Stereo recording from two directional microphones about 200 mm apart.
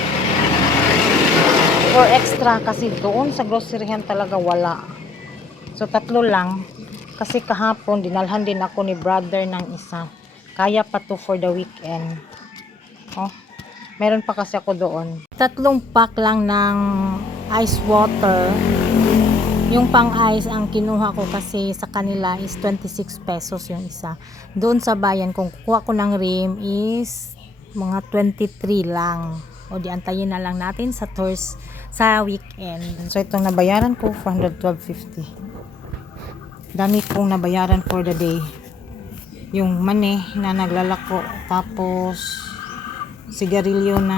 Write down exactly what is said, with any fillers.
or extra kasi doon sa groceryhan talaga wala. So tatlo lang kasi kahapon dinalhan din ako ni brother ng isa. Kaya pa to for the weekend. Oh, meron pa kasi ako doon. Tatlong pack lang ng ice water. Yung pang ice ang kinuha ko kasi sa kanila is twenty-six pesos yung isa. Doon sa bayan kung kukuha ko ng rim is mga twenty-three lang. O di antayin na lang natin sa tours sa weekend. So itong nabayaran ko four hundred twelve fifty. Dami kong nabayaran for the day. Yung money na naglalako, tapos sigarilyo na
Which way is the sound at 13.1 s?
5° left (ahead or behind).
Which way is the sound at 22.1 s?
20° right (ahead or behind).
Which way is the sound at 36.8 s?
5° right (ahead or behind).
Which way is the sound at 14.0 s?
5° left (ahead or behind).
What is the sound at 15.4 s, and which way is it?
A woman's voice, 15° right (ahead or behind).